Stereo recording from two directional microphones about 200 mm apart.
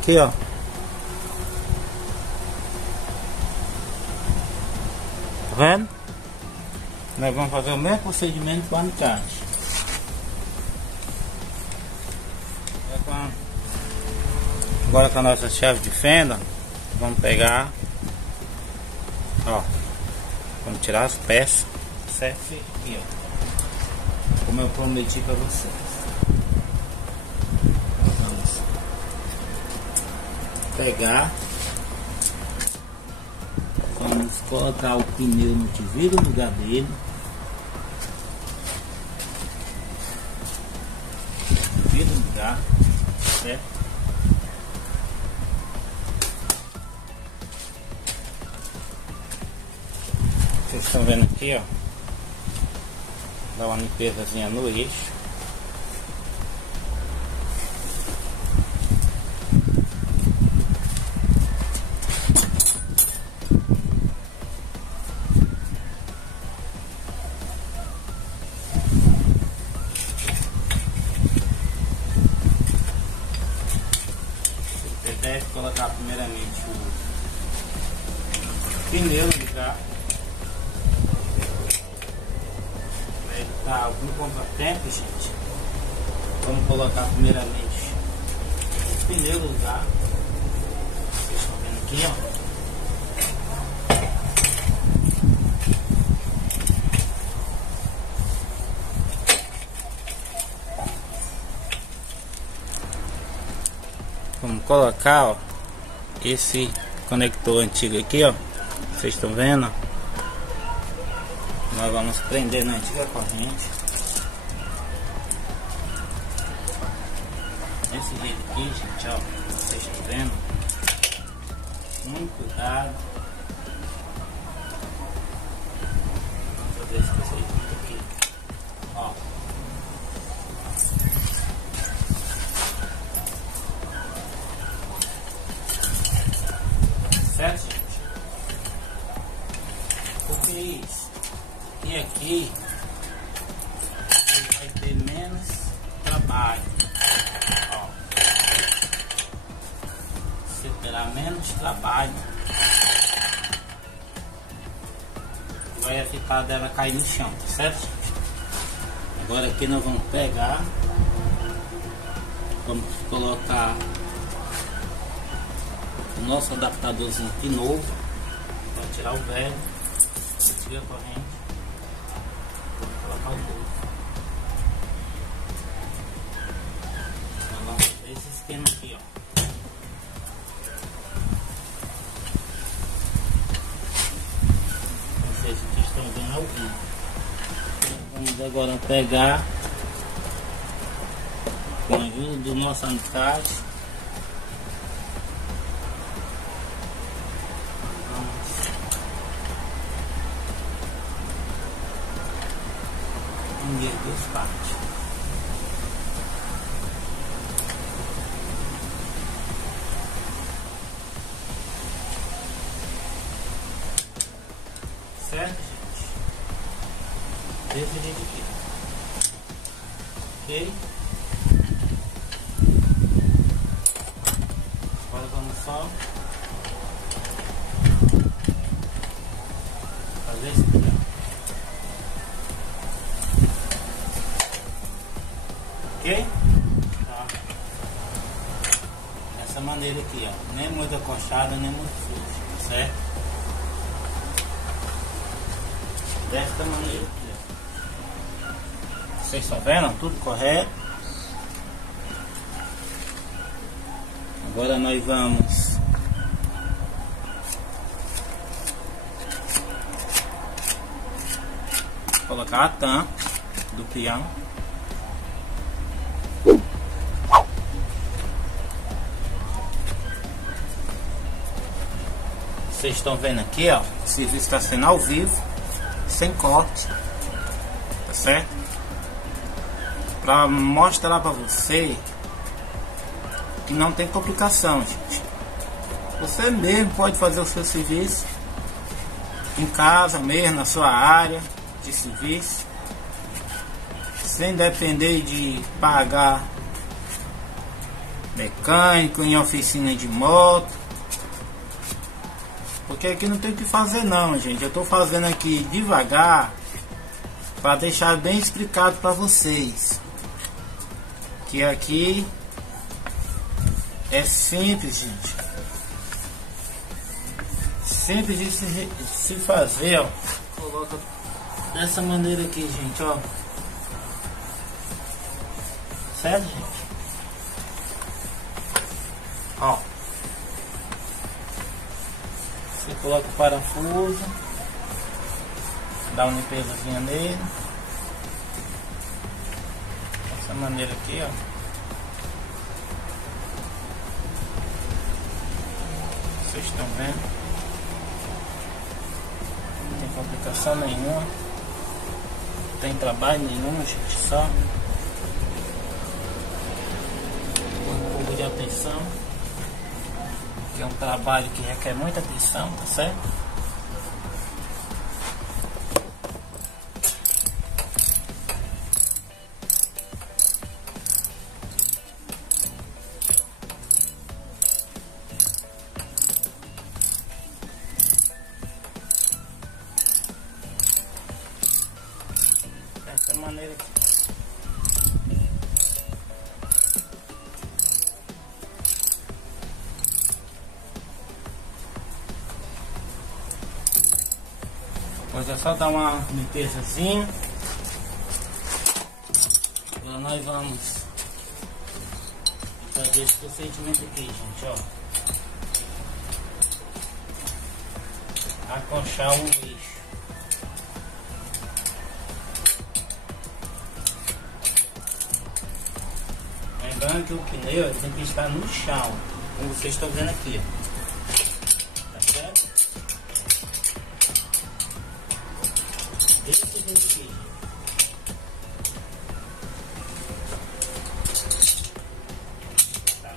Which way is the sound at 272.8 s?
Centre (ahead or behind).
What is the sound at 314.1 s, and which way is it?
Speech, 15° left (ahead or behind).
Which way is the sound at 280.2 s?
15° left (ahead or behind).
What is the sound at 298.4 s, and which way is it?
Speech, 15° left (ahead or behind).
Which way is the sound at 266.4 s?
Centre (ahead or behind).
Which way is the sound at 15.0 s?
10° left (ahead or behind).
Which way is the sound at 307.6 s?
15° left (ahead or behind).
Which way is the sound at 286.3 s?
15° left (ahead or behind).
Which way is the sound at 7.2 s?
Centre (ahead or behind).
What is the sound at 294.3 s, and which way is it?
A man's voice, 15° left (ahead or behind).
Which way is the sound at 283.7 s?
15° left (ahead or behind).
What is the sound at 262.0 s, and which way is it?
Speech, 15° left (ahead or behind).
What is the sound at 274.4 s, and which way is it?
A man's voice, 15° left (ahead or behind).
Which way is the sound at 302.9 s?
15° left (ahead or behind).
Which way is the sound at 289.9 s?
15° left (ahead or behind).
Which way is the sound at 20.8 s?
Centre (ahead or behind).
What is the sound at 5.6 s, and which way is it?
Speech, 10° right (ahead or behind).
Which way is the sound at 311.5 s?
15° left (ahead or behind).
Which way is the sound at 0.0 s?
20° right (ahead or behind).